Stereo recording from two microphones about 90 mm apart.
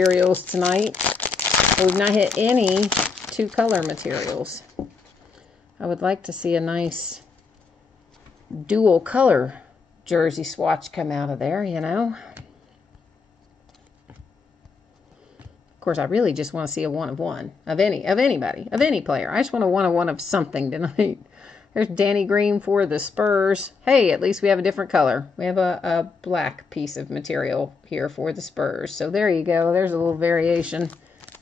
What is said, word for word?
materials tonight. We've not hit any two color materials. I would like to see a nice dual color jersey swatch come out of there, you know. Of course, I really just want to see a one of one of any of anybody, of any player. I just want a one of one of something tonight. There's Danny Green for the Spurs. Hey, at least we have a different color. We have a, a black piece of material here for the Spurs. So there you go. There's a little variation.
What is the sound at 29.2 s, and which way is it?
Speech, 10° right (ahead or behind).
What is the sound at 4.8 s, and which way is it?
Patter, 10° left (ahead or behind).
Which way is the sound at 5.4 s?
10° right (ahead or behind).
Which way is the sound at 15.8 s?
10° right (ahead or behind).